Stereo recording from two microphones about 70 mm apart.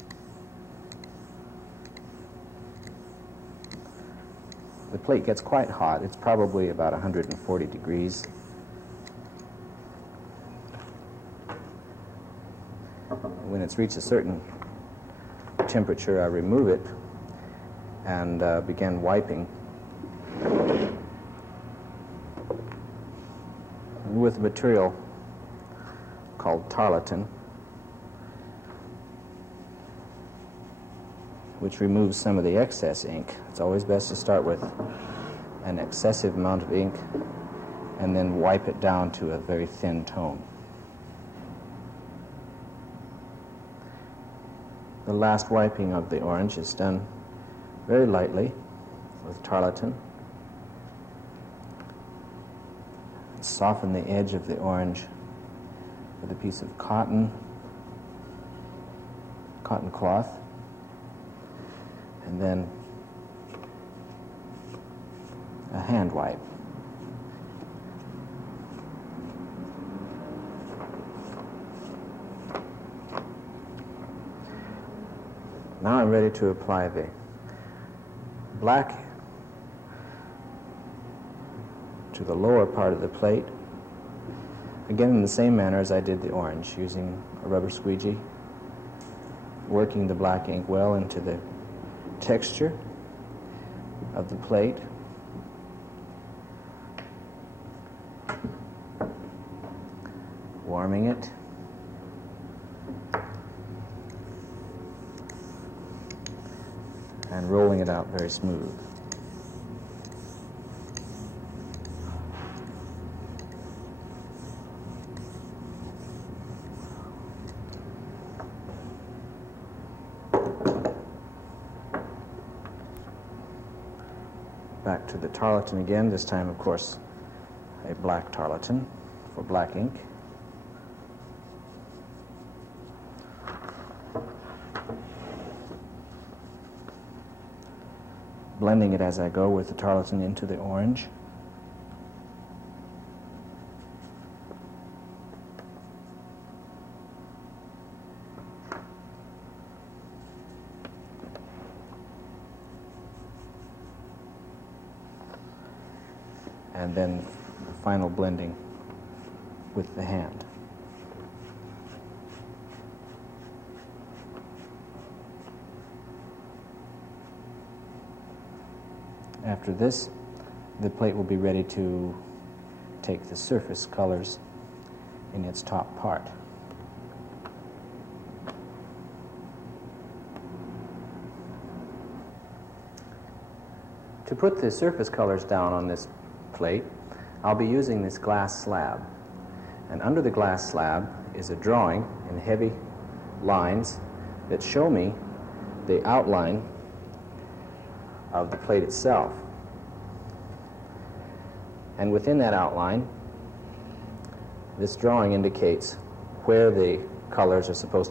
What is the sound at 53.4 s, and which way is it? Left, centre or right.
Speech, right.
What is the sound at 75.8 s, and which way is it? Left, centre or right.
Speech, right.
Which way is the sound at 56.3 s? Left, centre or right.
Right.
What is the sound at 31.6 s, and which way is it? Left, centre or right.
Speech, right.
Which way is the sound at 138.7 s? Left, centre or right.
Right.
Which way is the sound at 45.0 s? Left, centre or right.
Right.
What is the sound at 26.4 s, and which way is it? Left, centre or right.
Speech, right.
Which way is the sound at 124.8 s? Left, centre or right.
Right.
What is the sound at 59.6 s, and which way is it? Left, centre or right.
Speech, right.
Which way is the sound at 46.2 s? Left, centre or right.
Right.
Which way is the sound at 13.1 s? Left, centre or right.
Right.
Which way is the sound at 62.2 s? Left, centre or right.
Right.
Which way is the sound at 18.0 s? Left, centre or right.
Right.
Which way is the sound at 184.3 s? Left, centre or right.
Right.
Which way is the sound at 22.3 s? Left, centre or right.
Right.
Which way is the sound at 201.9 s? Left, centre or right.
Right.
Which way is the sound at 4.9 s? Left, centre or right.
Right.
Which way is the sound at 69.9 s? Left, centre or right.
Right.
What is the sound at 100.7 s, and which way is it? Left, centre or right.
Speech, right.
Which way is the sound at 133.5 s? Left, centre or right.
Right.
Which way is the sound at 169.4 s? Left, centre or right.
Right.